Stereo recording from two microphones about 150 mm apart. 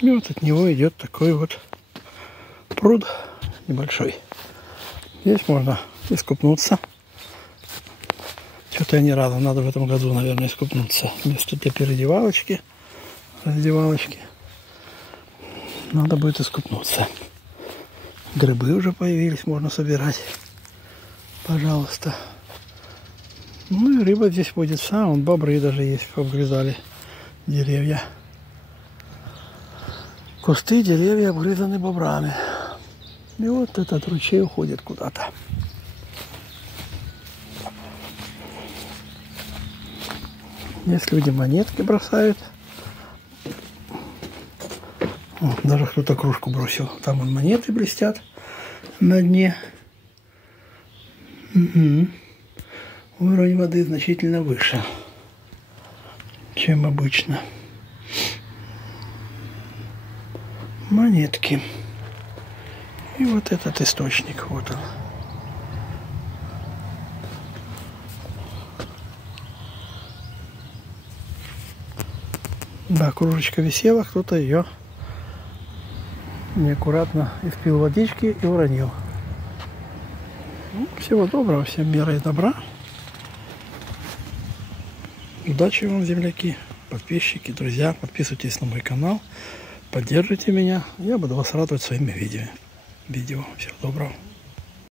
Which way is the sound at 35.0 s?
10° left (ahead or behind).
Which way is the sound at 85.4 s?
5° left (ahead or behind).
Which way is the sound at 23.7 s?
5° left (ahead or behind).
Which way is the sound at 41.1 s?
5° left (ahead or behind).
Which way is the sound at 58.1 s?
10° left (ahead or behind).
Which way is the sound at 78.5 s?
5° left (ahead or behind).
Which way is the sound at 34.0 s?
35° left (ahead or behind).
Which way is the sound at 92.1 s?
Centre (ahead or behind).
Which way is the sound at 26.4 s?
Centre (ahead or behind).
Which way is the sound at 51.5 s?
Centre (ahead or behind).